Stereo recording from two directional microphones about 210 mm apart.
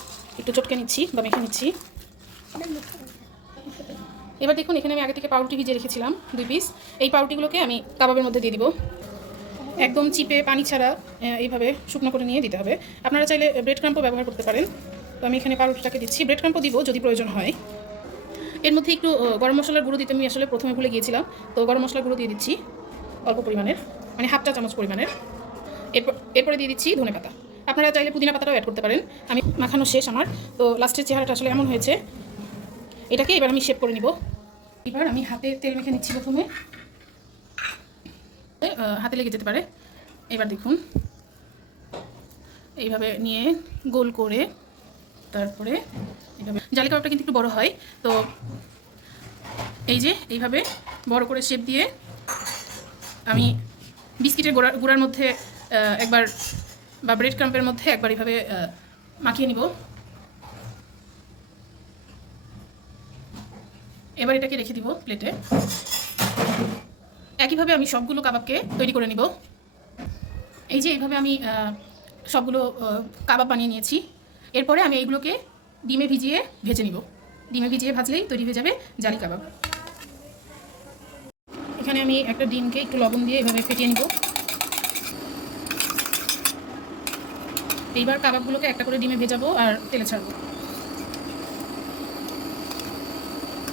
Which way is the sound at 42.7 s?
55° right (ahead or behind).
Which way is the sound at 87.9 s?
40° right (ahead or behind).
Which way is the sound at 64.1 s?
55° right (ahead or behind).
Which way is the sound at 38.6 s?
55° right (ahead or behind).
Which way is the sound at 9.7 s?
30° right (ahead or behind).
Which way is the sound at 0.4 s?
30° right (ahead or behind).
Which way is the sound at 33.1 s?
25° right (ahead or behind).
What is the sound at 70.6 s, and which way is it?
A woman's voice, 55° right (ahead or behind).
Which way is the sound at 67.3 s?
50° right (ahead or behind).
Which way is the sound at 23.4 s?
30° right (ahead or behind).